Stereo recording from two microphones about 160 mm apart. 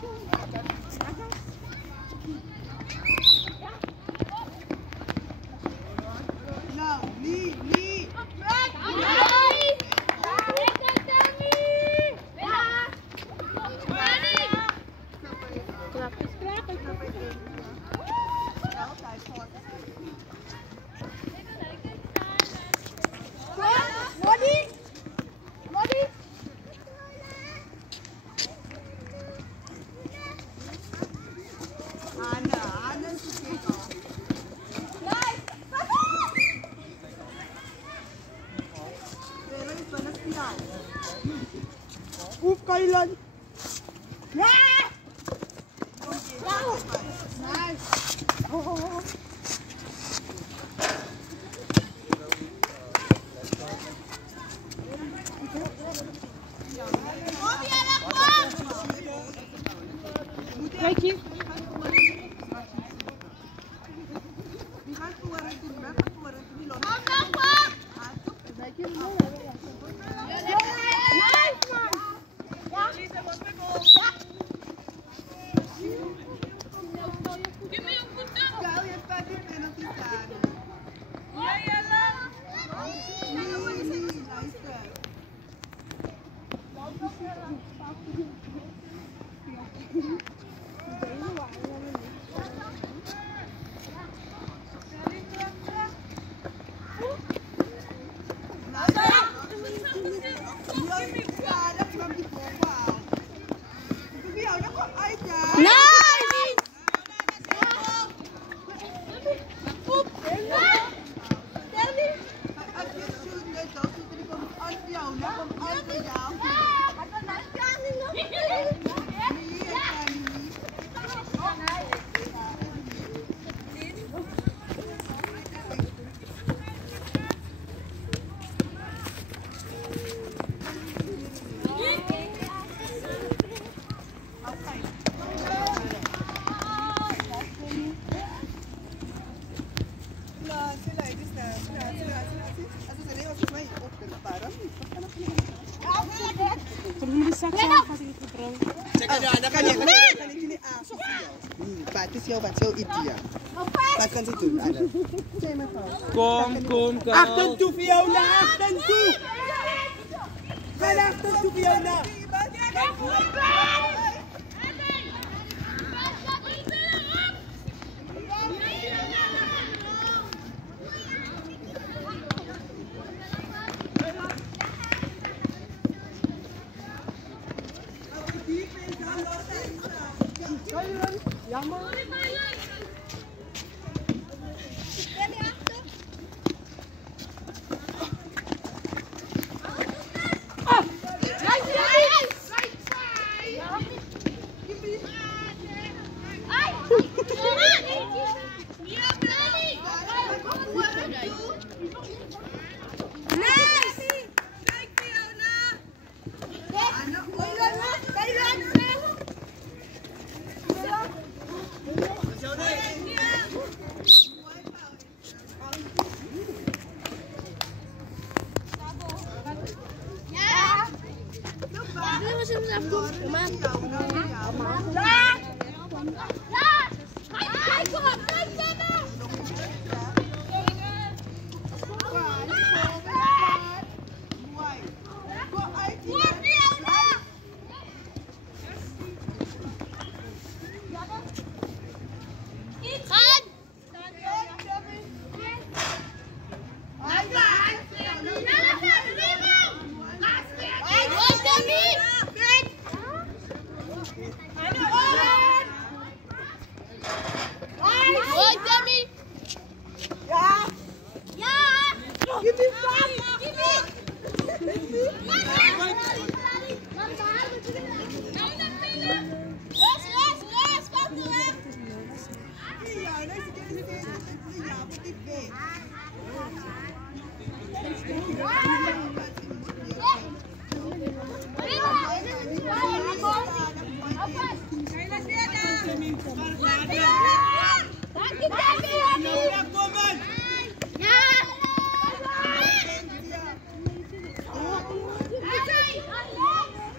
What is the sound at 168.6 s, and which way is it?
Children playing, 50° left (ahead or behind).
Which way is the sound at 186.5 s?
25° left (ahead or behind).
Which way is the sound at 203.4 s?
55° right (ahead or behind).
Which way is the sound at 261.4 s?
Centre (ahead or behind).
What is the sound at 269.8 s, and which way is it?
Children playing, 40° right (ahead or behind).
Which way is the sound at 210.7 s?
25° right (ahead or behind).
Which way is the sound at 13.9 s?
10° right (ahead or behind).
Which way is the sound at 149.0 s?
40° right (ahead or behind).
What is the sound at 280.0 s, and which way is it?
Children playing, 25° right (ahead or behind).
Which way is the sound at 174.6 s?
35° left (ahead or behind).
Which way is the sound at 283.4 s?
40° right (ahead or behind).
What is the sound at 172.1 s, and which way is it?
Basketball bounce, centre (ahead or behind).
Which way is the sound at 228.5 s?
30° left (ahead or behind).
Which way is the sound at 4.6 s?
5° left (ahead or behind).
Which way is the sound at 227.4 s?
15° left (ahead or behind).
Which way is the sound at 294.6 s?
40° left (ahead or behind).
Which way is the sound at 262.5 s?
30° right (ahead or behind).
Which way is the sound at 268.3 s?
80° right.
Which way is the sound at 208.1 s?
50° right (ahead or behind).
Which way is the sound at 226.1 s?
10° right (ahead or behind).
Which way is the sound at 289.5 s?
45° right (ahead or behind).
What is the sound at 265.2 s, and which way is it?
Children playing, 35° right (ahead or behind).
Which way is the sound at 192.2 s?
50° right (ahead or behind).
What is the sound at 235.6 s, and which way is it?
Children playing, 45° right (ahead or behind).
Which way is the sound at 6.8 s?
35° right (ahead or behind).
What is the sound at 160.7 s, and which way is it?
Speech, 70° left (ahead or behind).